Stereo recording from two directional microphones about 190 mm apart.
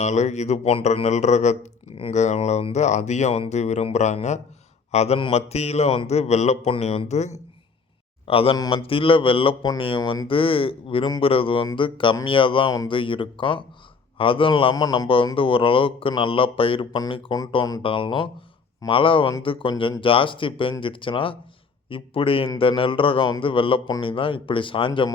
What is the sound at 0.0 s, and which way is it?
A man's voice, 35° left (ahead or behind).